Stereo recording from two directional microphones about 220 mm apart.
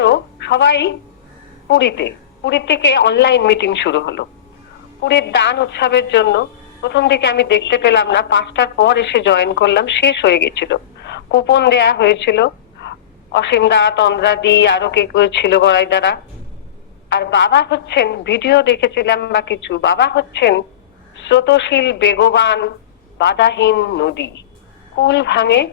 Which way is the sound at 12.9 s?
50° left (ahead or behind).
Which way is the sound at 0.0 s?
50° left (ahead or behind).